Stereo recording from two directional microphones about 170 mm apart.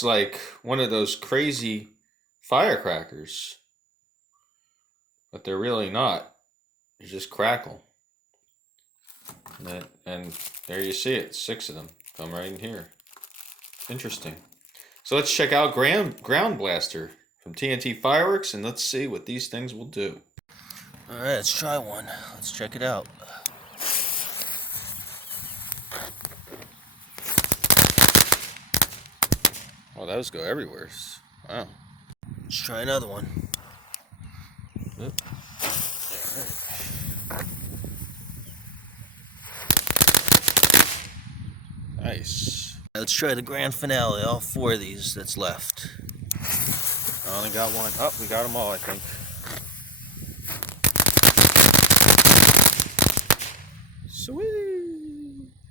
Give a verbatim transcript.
like one of those crazy firecrackers, but they're really not. They just crackle. And, that, and there you see it, six of them come right in here. Interesting. So let's check out Ground, Ground Blaster from T N T Fireworks, and let's see what these things will do. Alright, let's try one. Let's check it out. Oh, those go everywhere. Wow. Let's try another one. Yep. Alright. Nice. Let's try the grand finale, all four of these that's left. I only got one. Oh, we got them all, I think. Sweet.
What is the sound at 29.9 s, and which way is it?
Speech, centre (ahead or behind).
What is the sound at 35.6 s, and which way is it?
Snake, 25° left (ahead or behind).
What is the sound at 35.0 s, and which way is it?
Speech, centre (ahead or behind).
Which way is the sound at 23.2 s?
5° left (ahead or behind).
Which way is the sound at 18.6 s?
Centre (ahead or behind).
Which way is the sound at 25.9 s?
10° left (ahead or behind).